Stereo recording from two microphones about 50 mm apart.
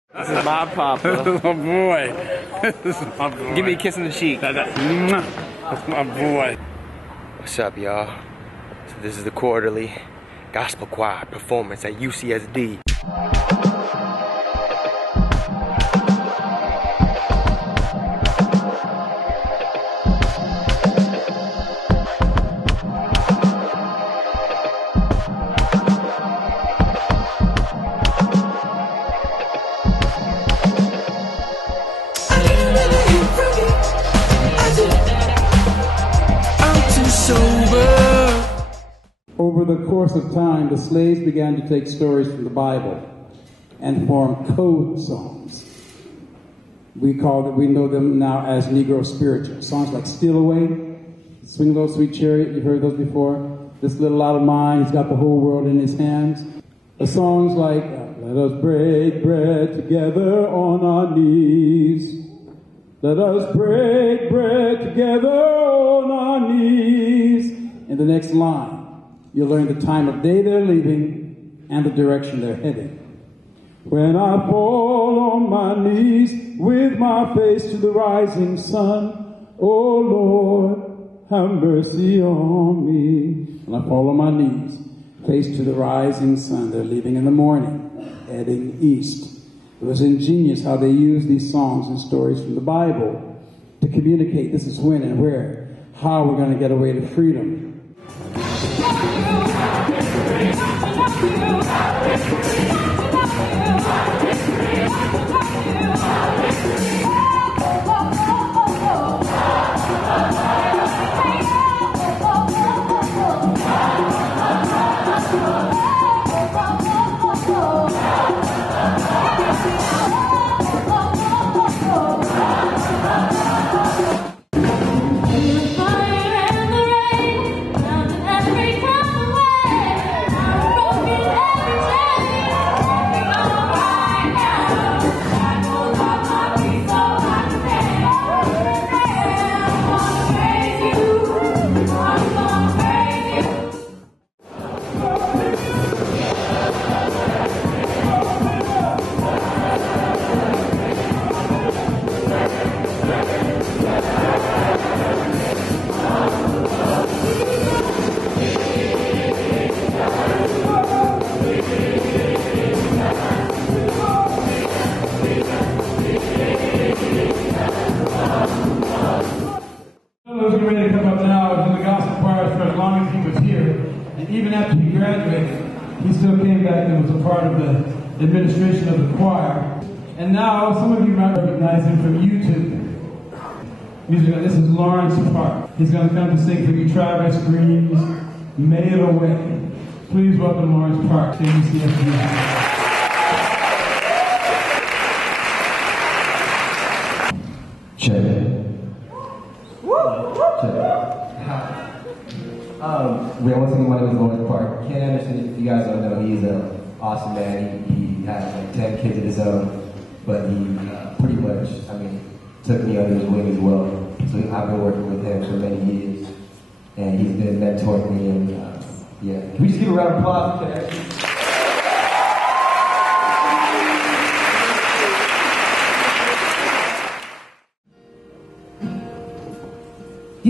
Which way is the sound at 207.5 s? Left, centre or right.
Centre.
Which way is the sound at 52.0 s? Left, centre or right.
Left.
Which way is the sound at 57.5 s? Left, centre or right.
Centre.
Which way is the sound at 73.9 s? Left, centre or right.
Left.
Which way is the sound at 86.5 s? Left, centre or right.
Centre.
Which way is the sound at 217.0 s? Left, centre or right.
Centre.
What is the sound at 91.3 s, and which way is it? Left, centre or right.
A man's voice, left.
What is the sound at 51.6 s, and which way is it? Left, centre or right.
Speech, centre.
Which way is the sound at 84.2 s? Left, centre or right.
Left.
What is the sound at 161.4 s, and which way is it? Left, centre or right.
Music, centre.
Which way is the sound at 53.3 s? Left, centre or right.
Centre.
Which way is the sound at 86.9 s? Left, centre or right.
Centre.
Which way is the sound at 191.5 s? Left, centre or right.
Centre.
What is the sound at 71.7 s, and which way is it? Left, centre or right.
Music, left.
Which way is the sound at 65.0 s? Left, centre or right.
Left.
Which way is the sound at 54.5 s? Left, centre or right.
Left.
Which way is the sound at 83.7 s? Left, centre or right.
Left.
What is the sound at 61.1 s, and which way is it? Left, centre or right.
Music, left.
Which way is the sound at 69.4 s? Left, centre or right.
Left.